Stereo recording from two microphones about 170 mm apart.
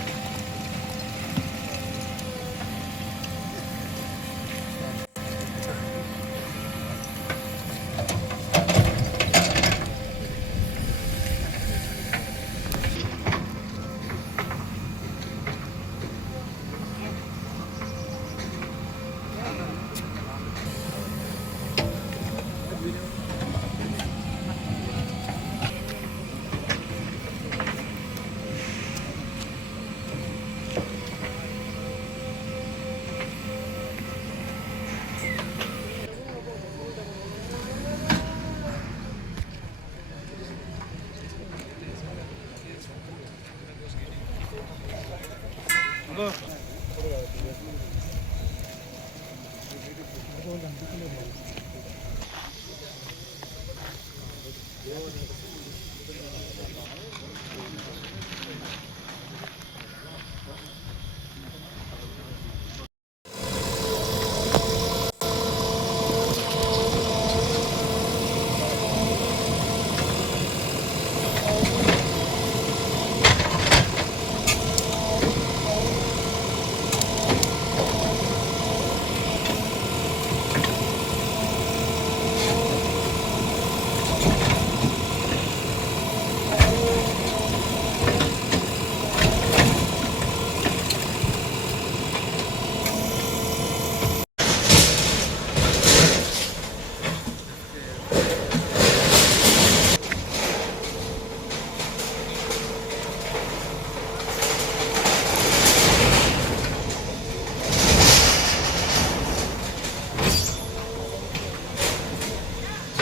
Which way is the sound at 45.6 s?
90° left.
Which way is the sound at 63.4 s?
20° right (ahead or behind).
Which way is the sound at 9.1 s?
55° left (ahead or behind).